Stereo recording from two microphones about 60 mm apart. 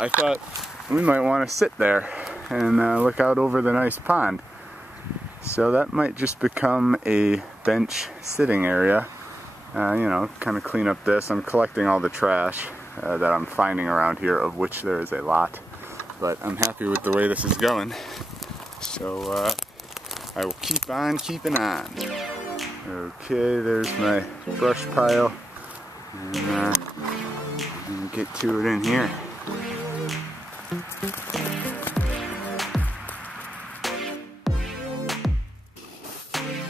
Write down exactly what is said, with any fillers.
I thought we might want to sit there and uh, look out over the nice pond. So that might just become a bench sitting area. Uh, you know, kind of clean up this. I'm collecting all the trash uh, that I'm finding around here, of which there is a lot. But I'm happy with the way this is going. So uh, I will keep on keeping on. Okay, there's my brush pile. And uh, I'm going to get to it in here.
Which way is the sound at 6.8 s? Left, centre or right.
Centre.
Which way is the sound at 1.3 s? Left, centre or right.
Centre.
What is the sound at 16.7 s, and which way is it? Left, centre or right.
Speech, right.